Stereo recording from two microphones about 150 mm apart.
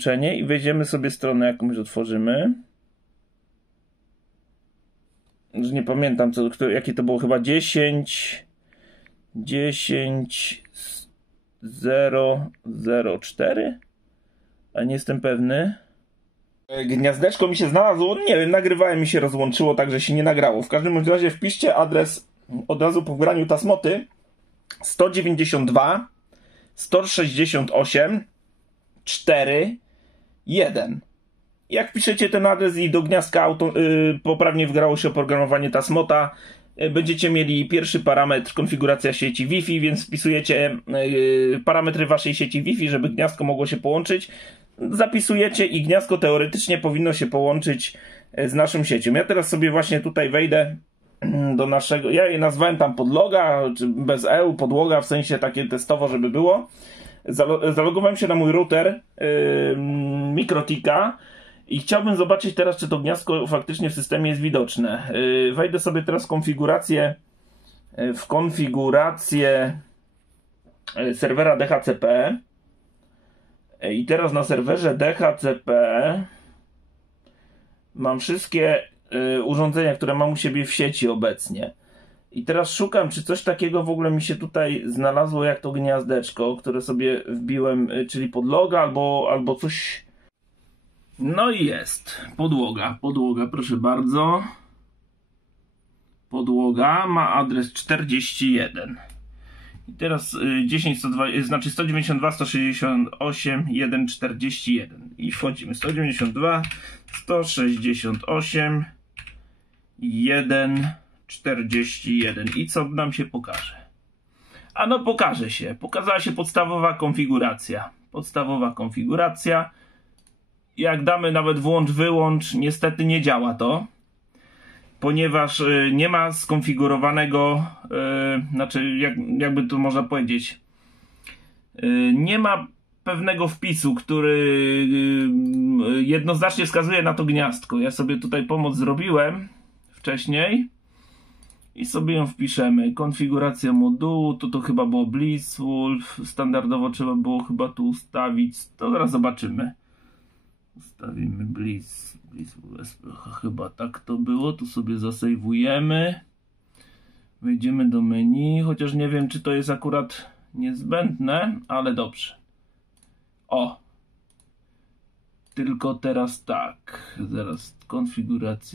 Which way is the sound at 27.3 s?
45° left (ahead or behind).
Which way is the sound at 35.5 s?
30° left (ahead or behind).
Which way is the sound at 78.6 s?
10° left (ahead or behind).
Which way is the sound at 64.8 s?
30° left (ahead or behind).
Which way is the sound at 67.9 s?
20° left (ahead or behind).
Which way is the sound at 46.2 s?
40° left (ahead or behind).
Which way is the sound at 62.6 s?
10° left (ahead or behind).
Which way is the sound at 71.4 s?
10° left (ahead or behind).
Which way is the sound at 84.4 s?
20° left (ahead or behind).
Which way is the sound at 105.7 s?
10° right (ahead or behind).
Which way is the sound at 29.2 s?
35° left (ahead or behind).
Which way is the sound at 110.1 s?
10° right (ahead or behind).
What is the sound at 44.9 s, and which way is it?
Speech, 25° left (ahead or behind).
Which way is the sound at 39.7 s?
45° left (ahead or behind).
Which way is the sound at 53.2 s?
15° left (ahead or behind).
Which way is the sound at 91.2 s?
5° right (ahead or behind).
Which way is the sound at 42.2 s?
40° left (ahead or behind).